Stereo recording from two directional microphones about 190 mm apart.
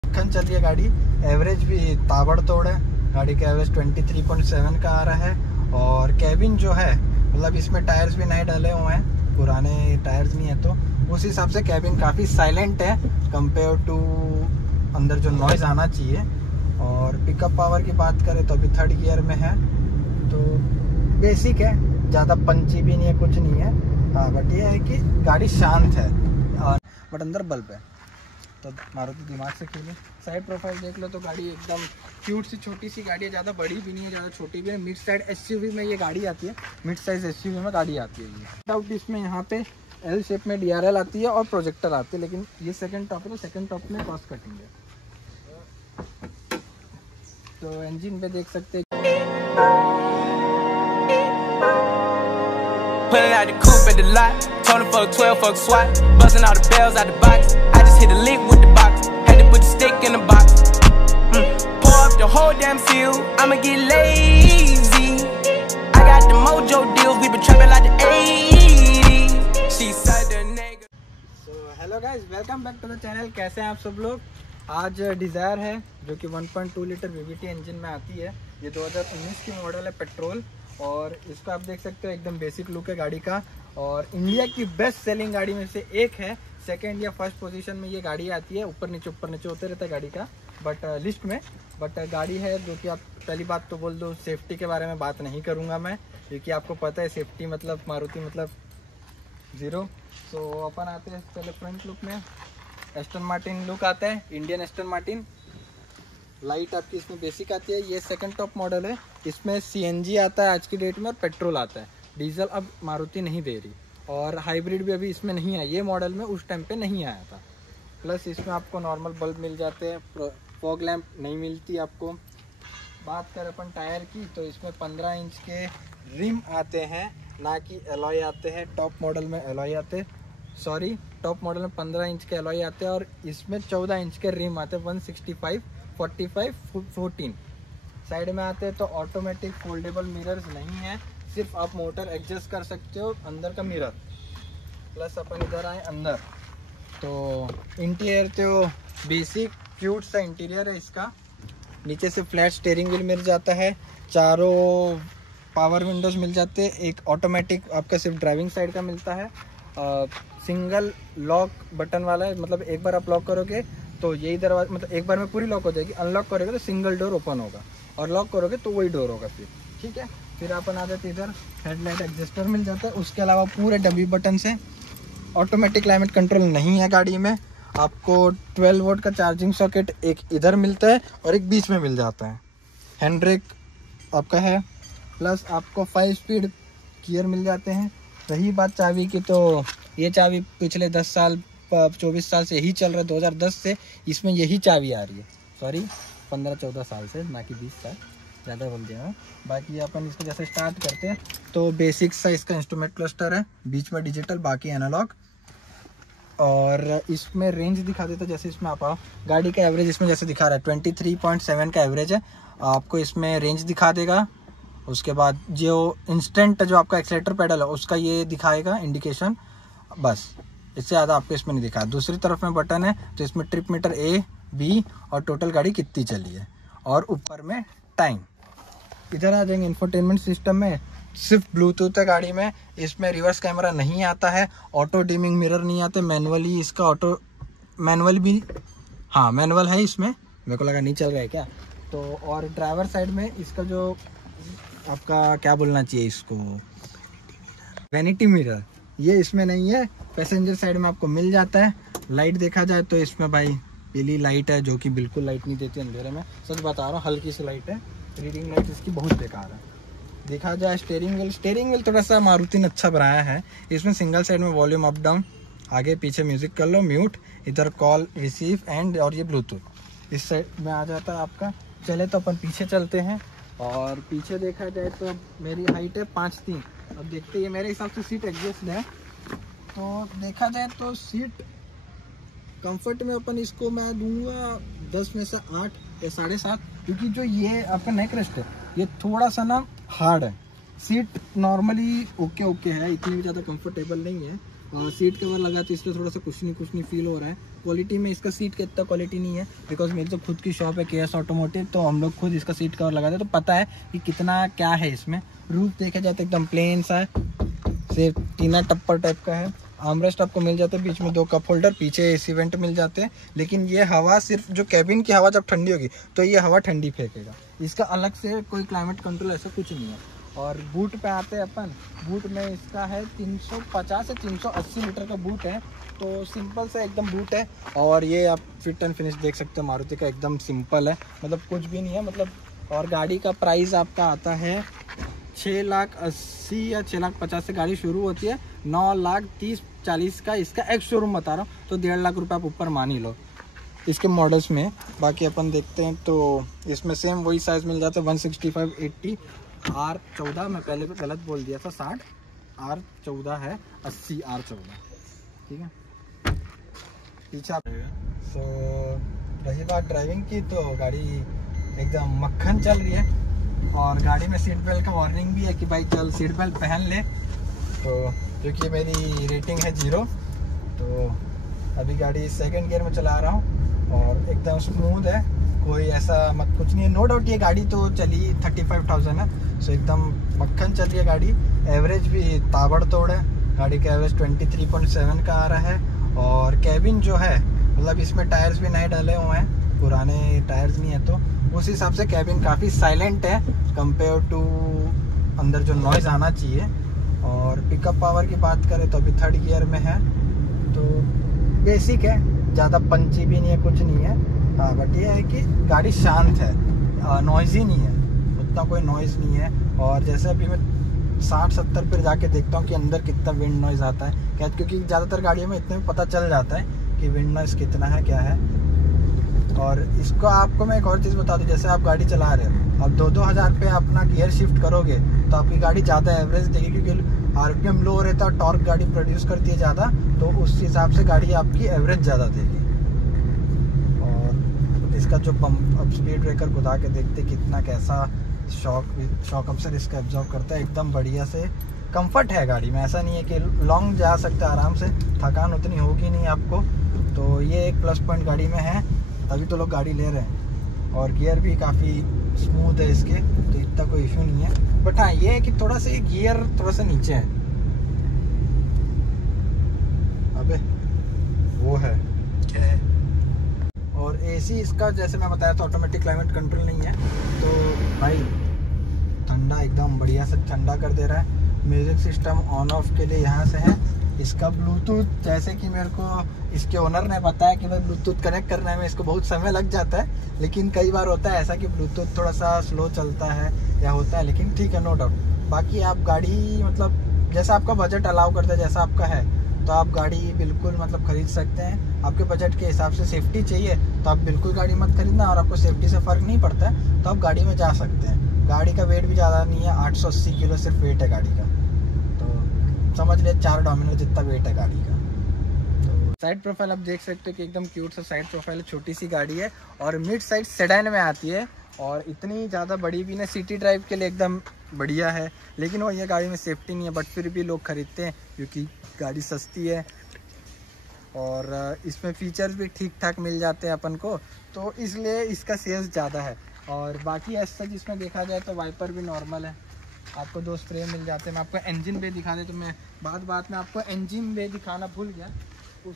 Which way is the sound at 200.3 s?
10° right (ahead or behind).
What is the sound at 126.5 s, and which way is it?
Speech, 40° right (ahead or behind).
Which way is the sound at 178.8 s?
20° right (ahead or behind).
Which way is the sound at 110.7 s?
15° right (ahead or behind).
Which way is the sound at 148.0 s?
55° right (ahead or behind).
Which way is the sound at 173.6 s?
50° right (ahead or behind).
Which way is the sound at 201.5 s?
35° right (ahead or behind).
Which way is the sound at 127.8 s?
30° right (ahead or behind).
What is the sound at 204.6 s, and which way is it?
Speech, 15° right (ahead or behind).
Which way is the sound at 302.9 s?
10° right (ahead or behind).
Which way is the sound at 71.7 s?
35° left (ahead or behind).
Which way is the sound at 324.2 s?
5° right (ahead or behind).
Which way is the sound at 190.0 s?
50° right (ahead or behind).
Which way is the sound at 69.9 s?
Centre (ahead or behind).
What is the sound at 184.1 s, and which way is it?
Speech, 45° right (ahead or behind).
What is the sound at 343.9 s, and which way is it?
Speech, 25° right (ahead or behind).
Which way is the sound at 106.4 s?
20° right (ahead or behind).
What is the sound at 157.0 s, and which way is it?
Speech, 40° right (ahead or behind).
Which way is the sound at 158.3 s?
25° right (ahead or behind).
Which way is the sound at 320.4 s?
15° right (ahead or behind).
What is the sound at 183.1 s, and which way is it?
Speech, 55° right (ahead or behind).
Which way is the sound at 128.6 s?
40° right (ahead or behind).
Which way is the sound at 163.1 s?
15° right (ahead or behind).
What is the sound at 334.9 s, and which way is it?
Speech, 5° right (ahead or behind).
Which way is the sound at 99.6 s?
5° right (ahead or behind).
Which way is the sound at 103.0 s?
10° right (ahead or behind).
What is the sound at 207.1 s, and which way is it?
Speech, 15° right (ahead or behind).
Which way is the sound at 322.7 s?
20° right (ahead or behind).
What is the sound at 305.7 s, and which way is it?
Speech, 25° right (ahead or behind).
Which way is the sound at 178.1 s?
55° right (ahead or behind).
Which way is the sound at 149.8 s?
5° right (ahead or behind).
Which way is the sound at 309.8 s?
30° right (ahead or behind).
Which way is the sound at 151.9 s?
40° right (ahead or behind).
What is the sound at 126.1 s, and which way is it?
Speech, 60° right (ahead or behind).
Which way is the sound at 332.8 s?
15° right (ahead or behind).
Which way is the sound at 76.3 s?
10° left (ahead or behind).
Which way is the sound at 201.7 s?
65° right (ahead or behind).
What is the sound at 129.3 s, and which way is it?
Speech, 20° right (ahead or behind).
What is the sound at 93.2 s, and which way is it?
Speech, 10° left (ahead or behind).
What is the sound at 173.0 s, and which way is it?
Speech, 35° right (ahead or behind).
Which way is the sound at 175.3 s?
55° right (ahead or behind).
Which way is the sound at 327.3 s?
50° right (ahead or behind).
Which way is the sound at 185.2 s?
15° right (ahead or behind).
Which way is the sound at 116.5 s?
10° right (ahead or behind).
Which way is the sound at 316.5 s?
55° right (ahead or behind).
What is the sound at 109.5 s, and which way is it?
Speech, 30° right (ahead or behind).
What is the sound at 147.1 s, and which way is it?
Speech, 30° right (ahead or behind).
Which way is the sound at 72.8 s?
15° left (ahead or behind).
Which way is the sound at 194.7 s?
20° right (ahead or behind).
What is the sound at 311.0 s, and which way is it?
Speech, 55° right (ahead or behind).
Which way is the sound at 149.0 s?
25° right (ahead or behind).